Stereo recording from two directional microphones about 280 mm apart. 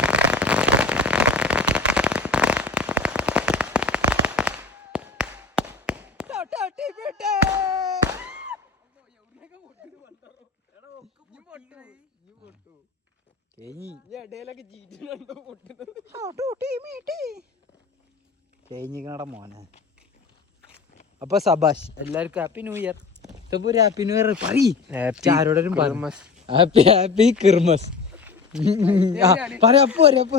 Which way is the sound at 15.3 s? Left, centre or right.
Centre.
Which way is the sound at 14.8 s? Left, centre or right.
Centre.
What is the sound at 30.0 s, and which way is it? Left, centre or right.
A man's voice, right.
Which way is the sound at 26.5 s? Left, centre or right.
Centre.